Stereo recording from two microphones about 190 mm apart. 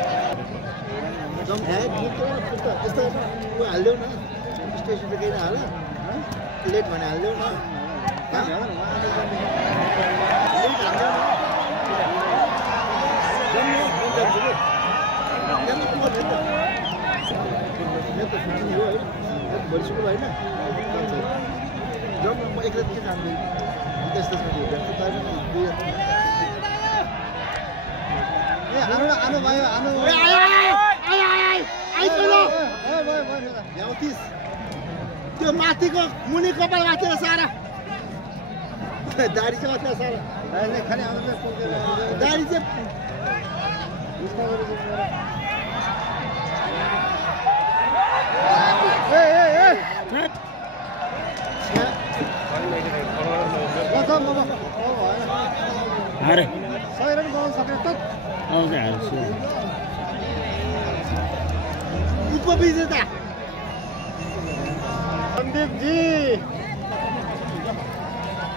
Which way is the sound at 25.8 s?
60° left (ahead or behind).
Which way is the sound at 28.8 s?
55° right (ahead or behind).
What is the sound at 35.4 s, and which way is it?
A man's voice, 65° right (ahead or behind).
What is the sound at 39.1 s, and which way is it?
Speech, 70° right (ahead or behind).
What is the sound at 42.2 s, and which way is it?
A man's voice, 70° right (ahead or behind).